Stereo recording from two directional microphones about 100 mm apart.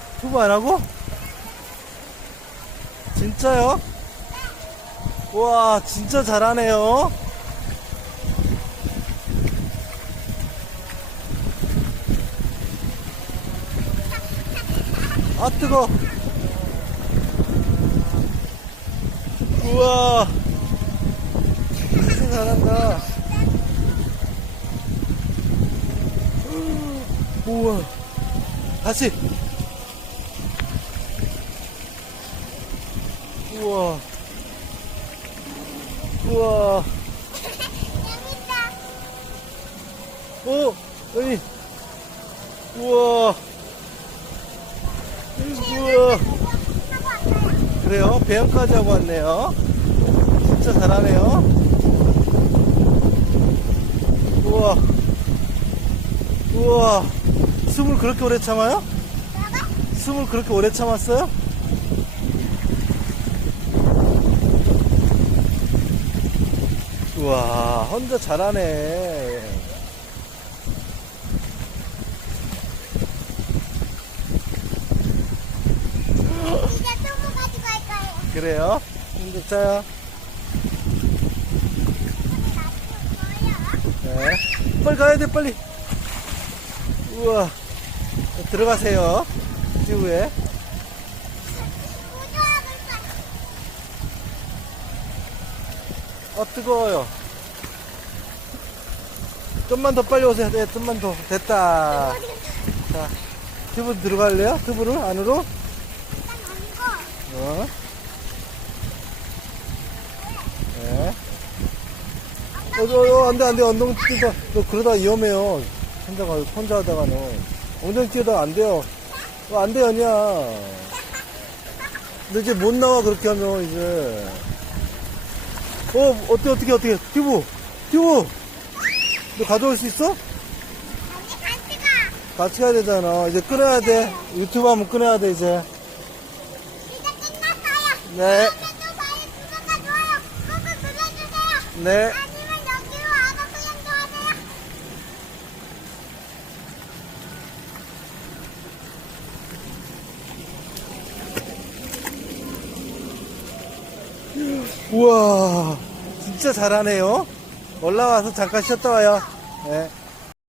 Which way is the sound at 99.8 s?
Centre (ahead or behind).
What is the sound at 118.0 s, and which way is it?
Speech, 25° left (ahead or behind).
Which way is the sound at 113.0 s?
25° left (ahead or behind).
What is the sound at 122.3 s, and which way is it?
Speech, 30° left (ahead or behind).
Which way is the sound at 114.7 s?
35° left (ahead or behind).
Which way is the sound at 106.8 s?
20° right (ahead or behind).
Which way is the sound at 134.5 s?
65° left (ahead or behind).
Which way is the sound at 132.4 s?
25° left (ahead or behind).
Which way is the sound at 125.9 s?
20° left (ahead or behind).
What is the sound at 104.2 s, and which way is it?
Speech, 25° left (ahead or behind).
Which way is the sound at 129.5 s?
20° left (ahead or behind).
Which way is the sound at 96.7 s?
20° right (ahead or behind).